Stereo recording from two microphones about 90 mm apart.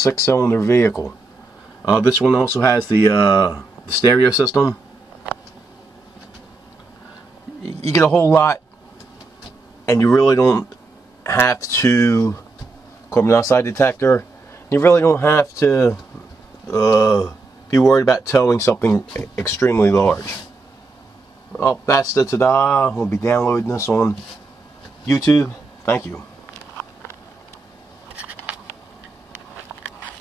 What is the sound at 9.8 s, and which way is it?
Speech, 30° left (ahead or behind).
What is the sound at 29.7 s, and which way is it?
Biting, centre (ahead or behind).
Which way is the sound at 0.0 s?
35° left (ahead or behind).